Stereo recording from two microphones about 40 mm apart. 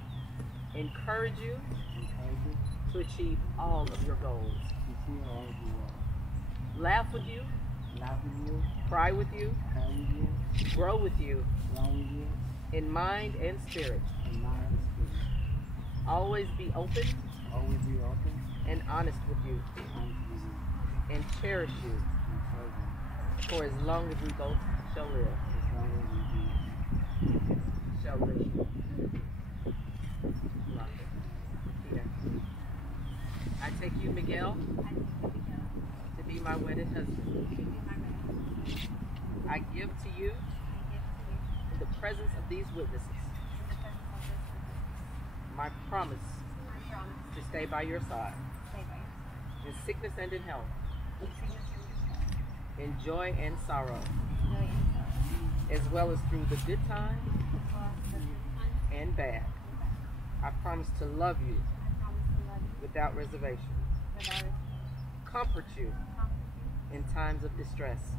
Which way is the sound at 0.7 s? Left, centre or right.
Centre.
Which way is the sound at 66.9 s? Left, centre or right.
Centre.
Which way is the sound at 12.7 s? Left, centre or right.
Centre.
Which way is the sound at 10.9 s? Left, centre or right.
Centre.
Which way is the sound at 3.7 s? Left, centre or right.
Centre.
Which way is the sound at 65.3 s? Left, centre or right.
Centre.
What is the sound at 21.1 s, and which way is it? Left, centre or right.
Speech, centre.